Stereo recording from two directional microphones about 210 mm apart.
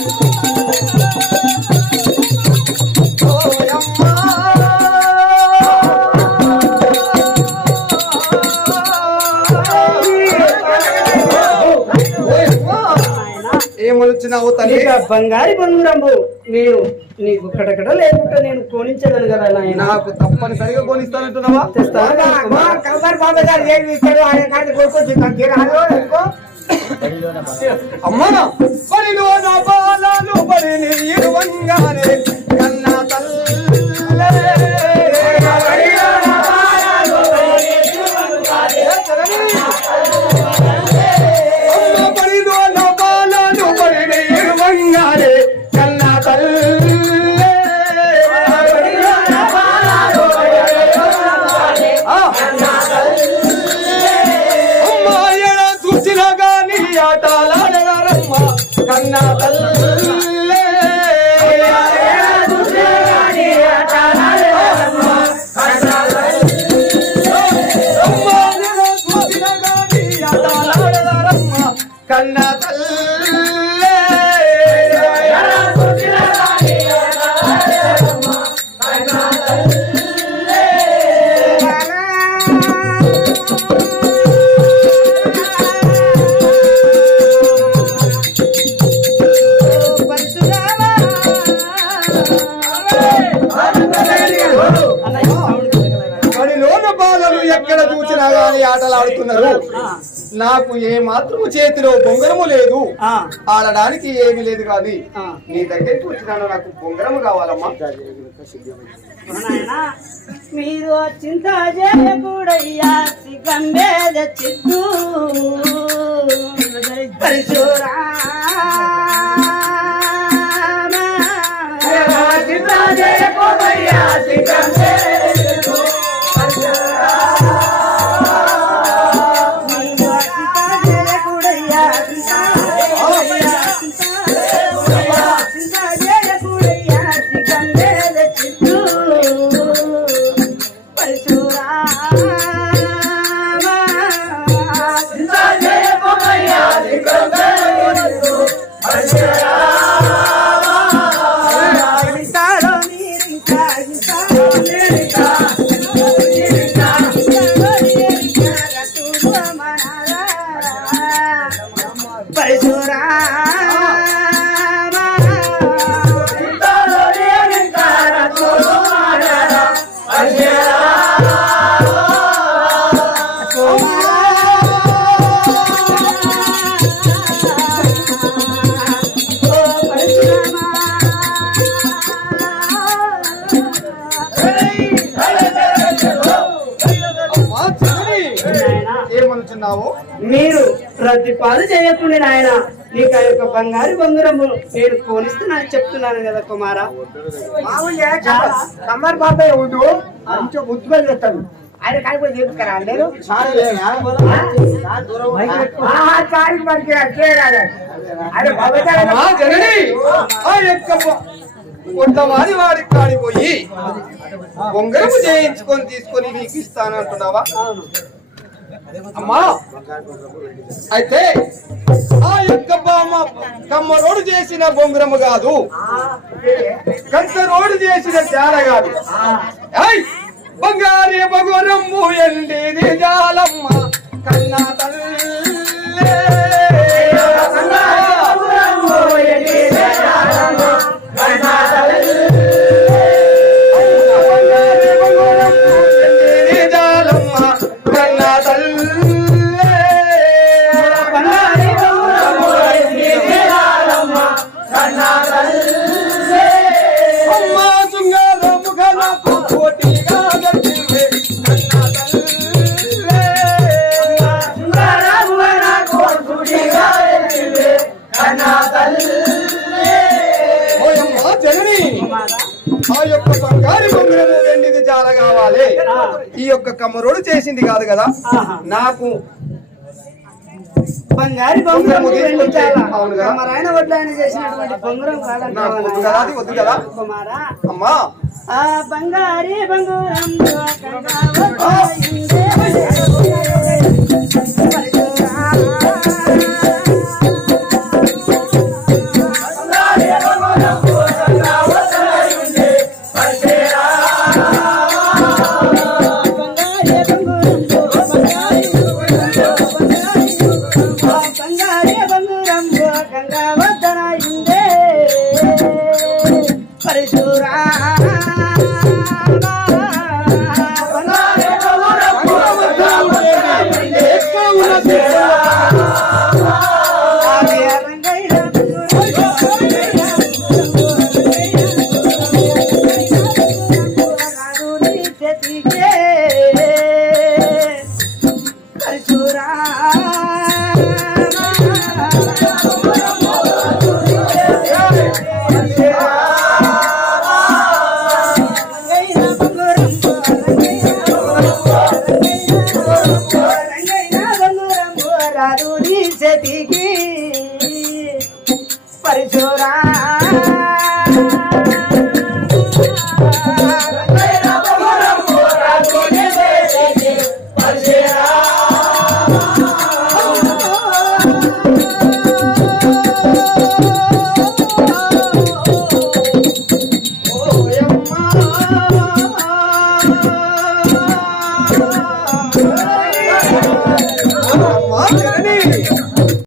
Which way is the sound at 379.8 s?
25° left (ahead or behind).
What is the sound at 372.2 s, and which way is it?
Music, 15° left (ahead or behind).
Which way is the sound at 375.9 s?
25° left (ahead or behind).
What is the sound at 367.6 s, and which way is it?
Music, 30° left (ahead or behind).